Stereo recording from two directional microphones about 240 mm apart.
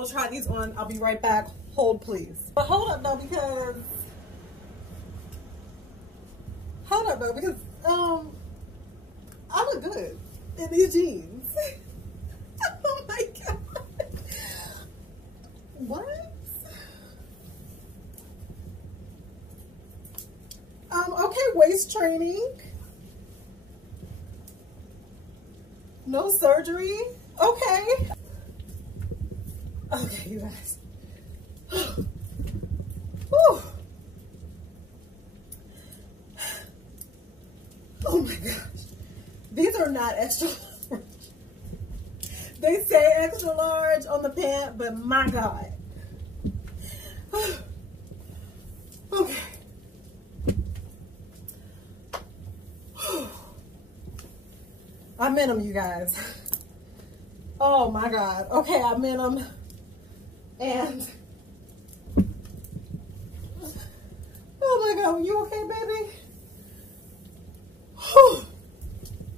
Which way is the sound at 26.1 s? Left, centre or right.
Centre.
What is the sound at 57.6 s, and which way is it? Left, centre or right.
Speech, centre.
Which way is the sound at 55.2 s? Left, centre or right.
Centre.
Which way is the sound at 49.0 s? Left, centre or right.
Centre.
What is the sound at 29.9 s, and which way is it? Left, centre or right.
A woman's voice, centre.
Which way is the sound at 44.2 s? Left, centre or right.
Centre.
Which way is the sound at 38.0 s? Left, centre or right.
Centre.